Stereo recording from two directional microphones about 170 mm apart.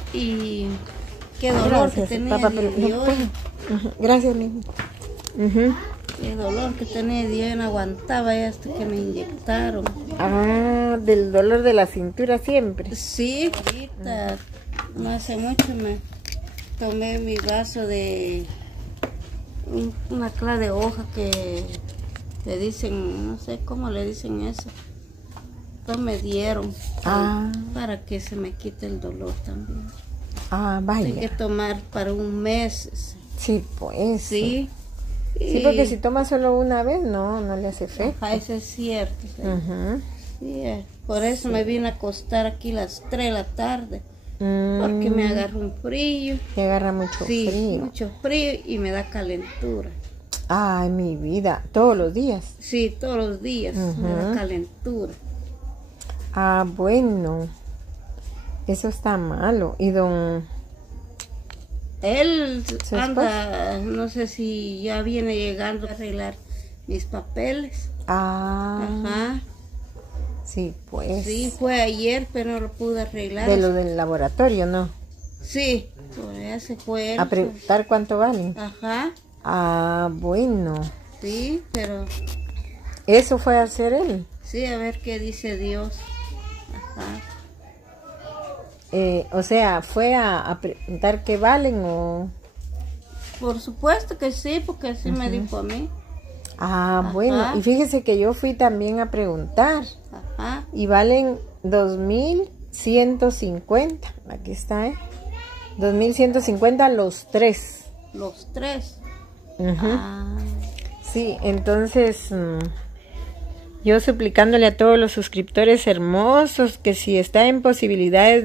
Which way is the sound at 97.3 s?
5° right (ahead or behind).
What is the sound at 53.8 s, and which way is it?
A woman's voice, 25° right (ahead or behind).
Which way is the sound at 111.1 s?
15° right (ahead or behind).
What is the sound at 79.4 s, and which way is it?
Speech, 25° right (ahead or behind).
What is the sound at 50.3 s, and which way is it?
A woman's voice, 20° right (ahead or behind).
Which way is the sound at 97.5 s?
20° right (ahead or behind).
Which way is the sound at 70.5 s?
15° right (ahead or behind).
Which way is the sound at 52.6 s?
5° right (ahead or behind).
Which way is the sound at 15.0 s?
45° right (ahead or behind).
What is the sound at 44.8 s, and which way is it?
Speech, 10° right (ahead or behind).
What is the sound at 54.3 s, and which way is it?
A woman's voice, 5° right (ahead or behind).